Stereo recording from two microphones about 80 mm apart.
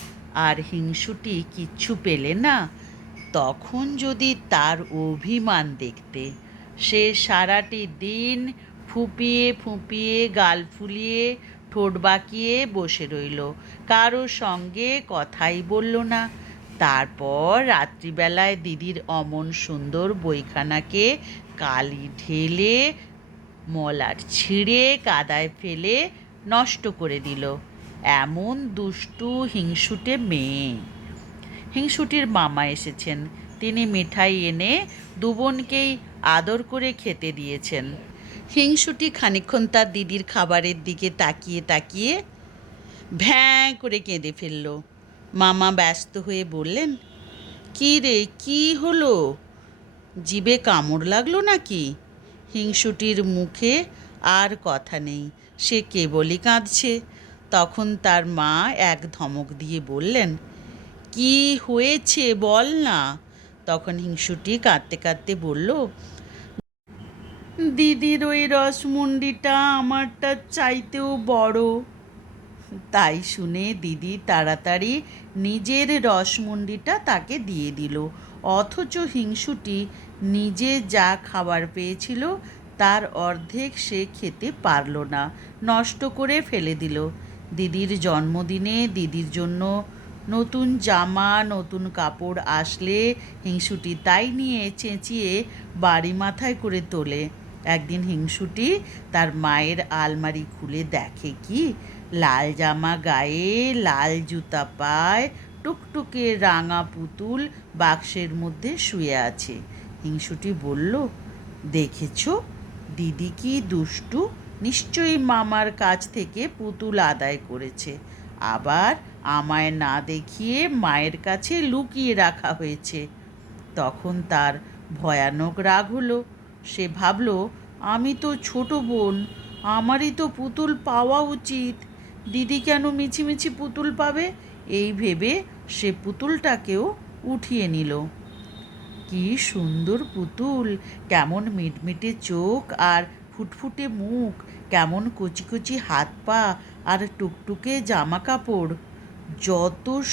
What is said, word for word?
আর হিংসুটি কিচ্ছু পেলে না, তখন যদি তার অভিমান দেখতে। সে সারাটি দিন ফুঁপিয়ে ফুঁপিয়ে গাল ফুলিয়ে ঠোঁট বাঁকিয়ে বসে রইল, কারো সঙ্গে কথাই বলল না। তারপর রাত্রিবেলায় দিদির অমন সুন্দর বইখানাকে কালি ঢেলে মলাট ছিঁড়ে কাদায় ফেলে নষ্ট করে দিল। এমন দুষ্টু হিংসুটে মেয়ে। হিংসুটির মামা এসেছেন। তিনি মিঠাই এনে দুবোনকেই আদর করে খেতে দিয়েছেন। হিংসুটি খানিকক্ষণ তার দিদির খাবারের দিকে তাকিয়ে তাকিয়ে ভ্যাঁ করে কেঁদে ফেলল। মামা ব্যস্ত হয়ে বললেন, কী রে, কী হলো? জিভে কামড় লাগলো নাকি? হিংসুটির মুখে আর কথা নেই, সে কেবলই কাঁদছে। তখন তার মা এক ধমক দিয়ে বললেন, কি হয়েছে বল না। তখন হিংসুটি কাঁদতে কাঁদতে বলল, দিদির ওই রসমুন্ডিটা আমারটা চাইতেও বড়। তাই শুনে দিদি তাড়াতাড়ি নিজের রসমুন্ডিটা তাকে দিয়ে দিল। অথচ হিংসুটি নিজে যা খাবার পেয়েছিল তার অর্ধেক সে খেতে পারল না, নষ্ট করে ফেলে দিল। দিদির জন্মদিনে দিদির জন্য নতুন জামা নতুন কাপড় আসলে হিংসুটি তাই নিয়ে চেঁচিয়ে বাড়ি মাথায় করে তোলে। একদিন হিংসুটি তার মায়ের আলমারি খুলে দেখে কি, লাল জামা গায়ে লাল জুতা পায় টুকটুকে রাঙা পুতুল বাক্সের মধ্যে শুয়ে আছে। হিংসুটি বলল, দেখেছ দিদি কি দুষ্টু, নিশ্চয়ই মামার কাছ থেকে পুতুল আদায় করেছে। আবার আমায় না দেখিয়ে মায়ের কাছে লুকিয়ে রাখা হয়েছে। তখন তার ভয়ানক রাগ হলো। সে ভাবল, আমি তো ছোট বোন, আমারই তো পুতুল পাওয়া উচিত, দিদি কেন মিছিমিছি পুতুল পাবে? এই ভেবে সে পুতুলটাকেও উঠিয়ে নিল। কি সুন্দর পুতুল, কেমন মিটমিটে চোখ আর ফুটফুটে মুখ, কেমন কচি কচি হাত পা আর টুকটুকে জামা কাপড়। যত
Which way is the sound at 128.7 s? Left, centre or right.
Right.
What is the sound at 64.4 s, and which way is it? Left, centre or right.
A woman's voice, right.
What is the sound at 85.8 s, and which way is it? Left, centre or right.
Speech, right.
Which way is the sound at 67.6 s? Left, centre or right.
Right.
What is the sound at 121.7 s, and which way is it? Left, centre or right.
Speech, right.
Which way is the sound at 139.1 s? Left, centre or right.
Right.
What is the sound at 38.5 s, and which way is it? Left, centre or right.
A woman's voice, right.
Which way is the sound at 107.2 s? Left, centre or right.
Right.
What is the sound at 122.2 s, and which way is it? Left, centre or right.
Speech, right.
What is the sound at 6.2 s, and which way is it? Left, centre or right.
Speech, right.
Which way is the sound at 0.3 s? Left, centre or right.
Right.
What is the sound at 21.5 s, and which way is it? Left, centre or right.
A woman's voice, right.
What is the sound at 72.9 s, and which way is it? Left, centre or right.
A woman's voice, right.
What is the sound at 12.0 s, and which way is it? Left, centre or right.
Speech, right.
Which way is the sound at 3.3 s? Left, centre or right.
Right.